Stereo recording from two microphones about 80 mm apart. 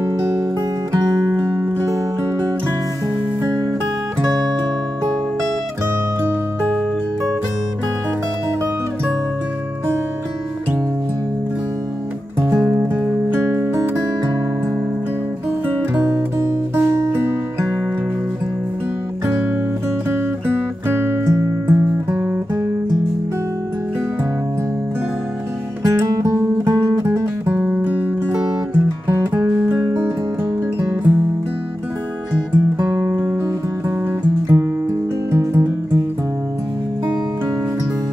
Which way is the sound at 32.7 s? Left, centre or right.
Right.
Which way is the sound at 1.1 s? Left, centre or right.
Right.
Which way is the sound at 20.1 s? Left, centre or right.
Right.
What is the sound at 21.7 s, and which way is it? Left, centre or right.
Guitar, right.